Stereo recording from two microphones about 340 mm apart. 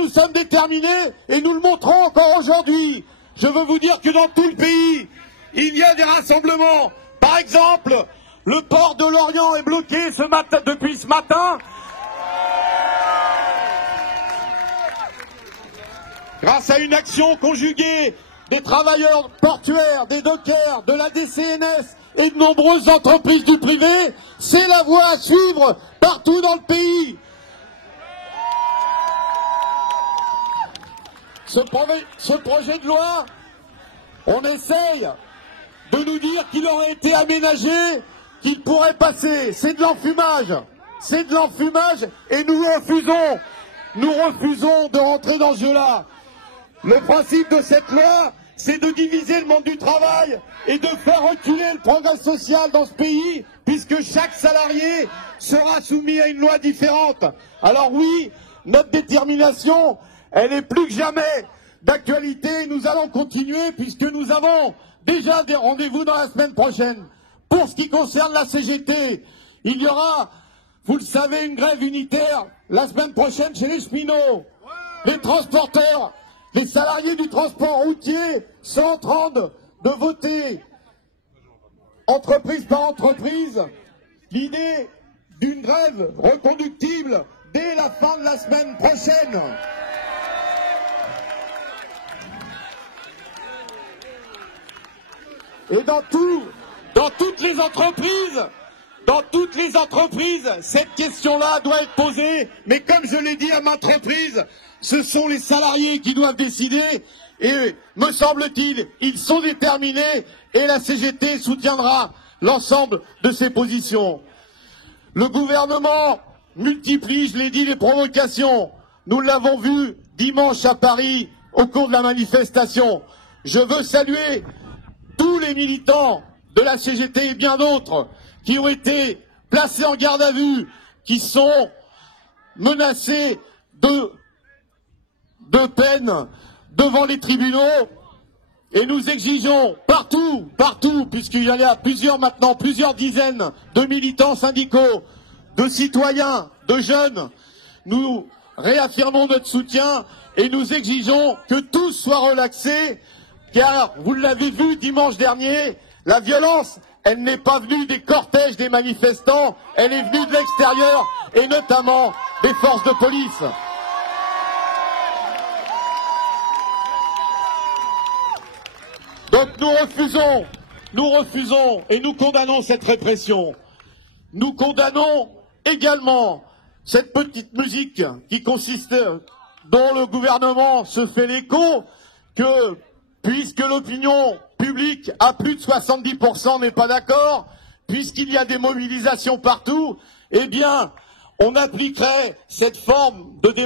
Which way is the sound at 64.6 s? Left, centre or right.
Centre.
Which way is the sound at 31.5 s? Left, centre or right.
Centre.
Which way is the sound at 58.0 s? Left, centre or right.
Centre.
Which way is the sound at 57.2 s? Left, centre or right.
Right.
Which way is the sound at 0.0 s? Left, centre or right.
Centre.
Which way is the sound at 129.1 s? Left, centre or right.
Centre.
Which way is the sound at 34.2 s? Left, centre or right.
Centre.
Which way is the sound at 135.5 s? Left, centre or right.
Centre.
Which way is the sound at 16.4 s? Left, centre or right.
Left.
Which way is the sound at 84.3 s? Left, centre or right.
Centre.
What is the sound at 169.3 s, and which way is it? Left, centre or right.
A man's voice, centre.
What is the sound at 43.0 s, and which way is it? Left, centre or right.
A man's voice, centre.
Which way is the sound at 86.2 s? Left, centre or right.
Left.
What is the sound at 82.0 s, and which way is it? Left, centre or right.
Music, centre.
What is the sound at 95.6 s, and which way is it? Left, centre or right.
Speech, centre.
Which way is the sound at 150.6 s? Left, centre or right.
Centre.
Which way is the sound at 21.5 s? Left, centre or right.
Centre.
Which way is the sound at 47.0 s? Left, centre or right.
Right.